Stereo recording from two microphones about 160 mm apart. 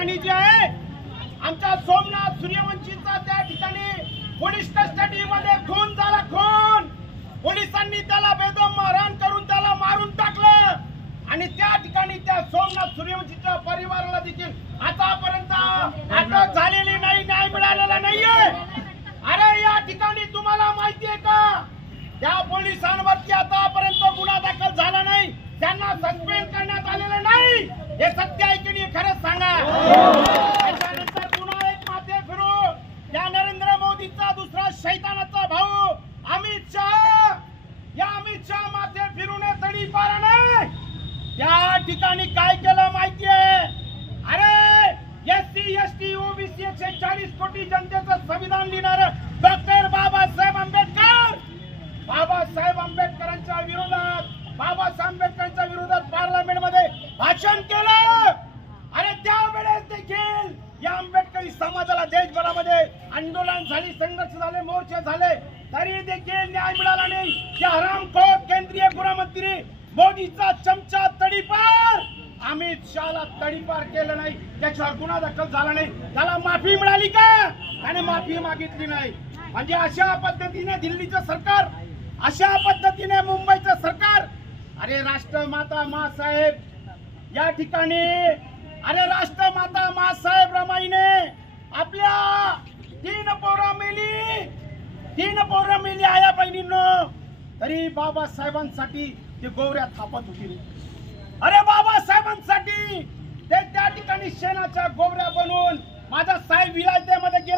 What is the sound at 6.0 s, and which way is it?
Female singing, 35° right (ahead or behind).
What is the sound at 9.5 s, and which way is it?
Vehicle, 35° right (ahead or behind).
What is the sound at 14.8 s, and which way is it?
Speech, 35° right (ahead or behind).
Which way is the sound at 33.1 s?
35° right (ahead or behind).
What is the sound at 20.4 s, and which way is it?
Speech, 35° right (ahead or behind).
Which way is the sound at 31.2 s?
90° right.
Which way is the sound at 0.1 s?
30° right (ahead or behind).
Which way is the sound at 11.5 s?
45° right (ahead or behind).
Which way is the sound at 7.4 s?
35° right (ahead or behind).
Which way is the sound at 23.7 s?
30° right (ahead or behind).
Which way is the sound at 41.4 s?
35° right (ahead or behind).